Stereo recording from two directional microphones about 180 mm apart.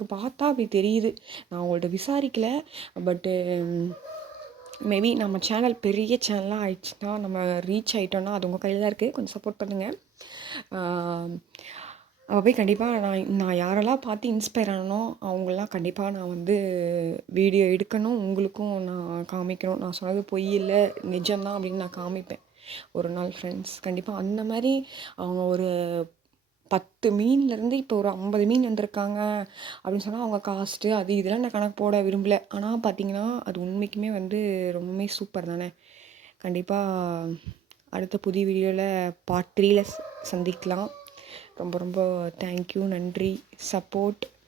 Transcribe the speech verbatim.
எனக்கு பார்த்தா அப்படி தெரியுது. நான் அவங்கள்ட்ட விசாரிக்கல. பட்டு மேபி நம்ம சேனல் பெரிய சேனலாக ஆயிடுச்சுன்னா, நம்ம ரீச் ஆகிட்டோன்னா அது உங்கள் கையில் தான் இருக்குது. கொஞ்சம் சப்போர்ட் பண்ணுங்கள். அவள் போய் கண்டிப்பாக நான் நான் யாரெல்லாம் பார்த்து இன்ஸ்பயர் ஆனோ அவங்களாம் கண்டிப்பாக நான் வந்து வீடியோ எடுக்கணும், உங்களுக்கும் நான் காமிக்கணும். நான் சொன்னது பொய் இல்லை, நிஜம்தான் அப்படின்னு நான் காமிப்பேன் ஒரு நாள் ஃப்ரெண்ட்ஸ். கண்டிப்பாக அந்த மாதிரி அவங்க ஒரு பத்து மீன்லேருந்து இப்போ ஒரு ஐம்பது மீன் வந்திருக்காங்க அப்படின்னு சொன்னால் அவங்க காஸ்ட்டு அது இதெல்லாம் நான் கணக்கு போட விரும்பலை. ஆனால் பார்த்திங்கன்னா அது உண்மைக்குமே வந்து ரொம்பவே சூப்பர் தானே. கண்டிப்பாக அடுத்த புதிய வீடியோவில் பார்ட் த்ரீயில் சந்திக்கலாம். ரொம்ப ரொம்ப தேங்க்யூ, நன்றி, சப்போர்ட்.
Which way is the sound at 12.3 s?
45° right (ahead or behind).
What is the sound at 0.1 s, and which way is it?
A woman's voice, 30° right (ahead or behind).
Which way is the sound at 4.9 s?
35° right (ahead or behind).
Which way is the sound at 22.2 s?
35° right (ahead or behind).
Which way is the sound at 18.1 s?
25° right (ahead or behind).